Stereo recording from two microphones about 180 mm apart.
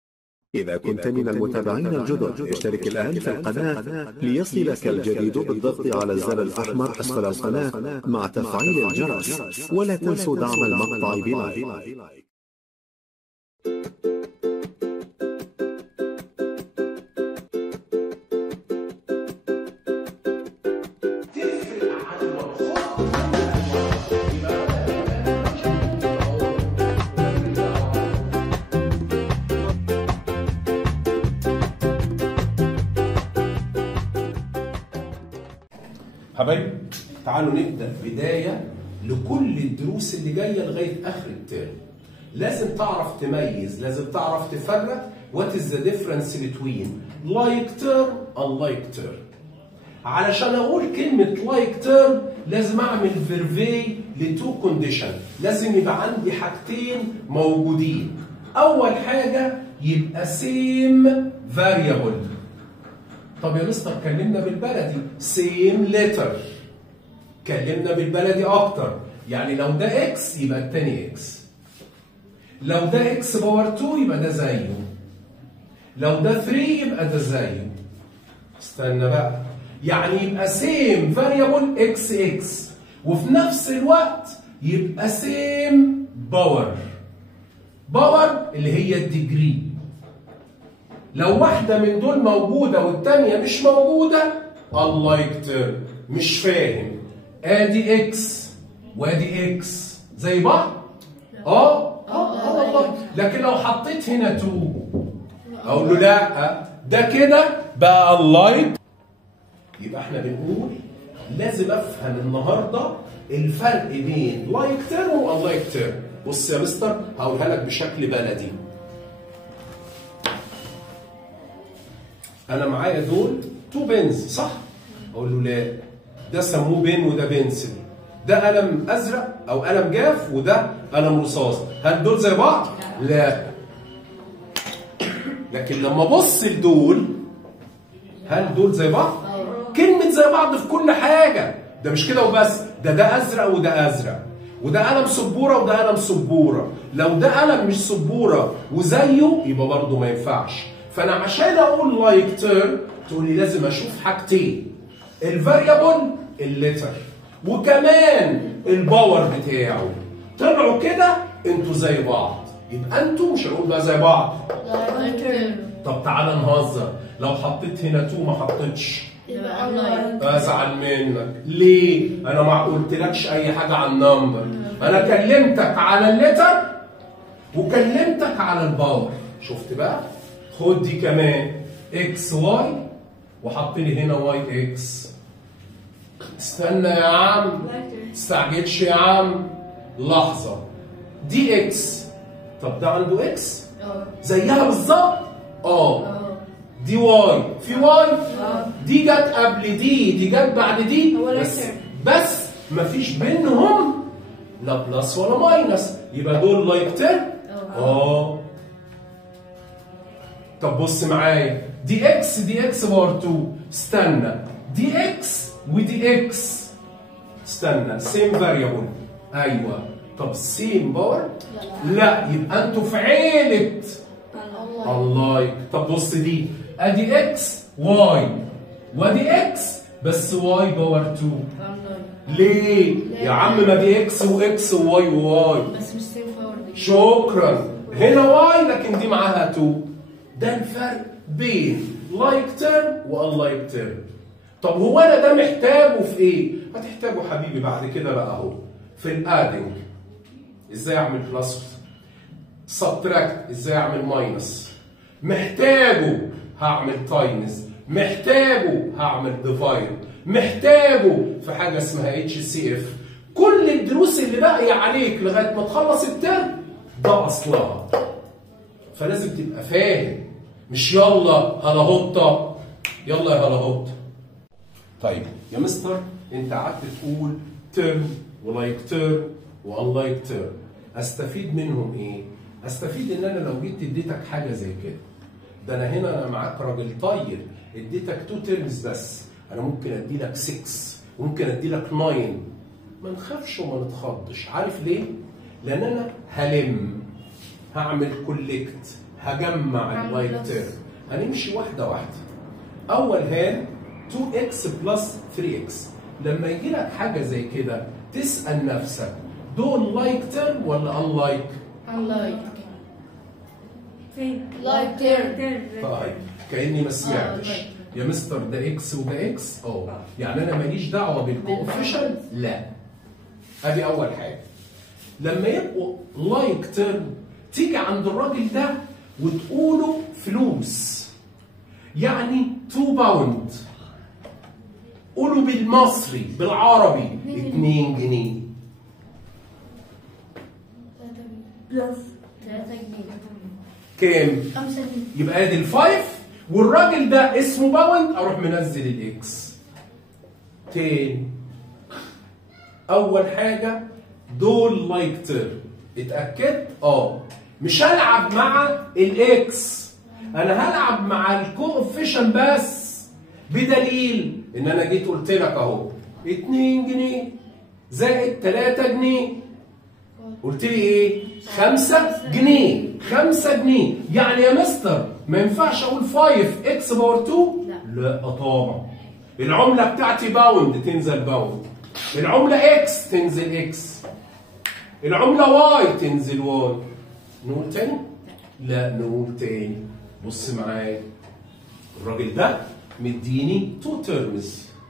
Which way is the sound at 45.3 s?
20° right (ahead or behind).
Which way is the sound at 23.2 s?
Centre (ahead or behind).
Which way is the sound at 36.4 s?
25° right (ahead or behind).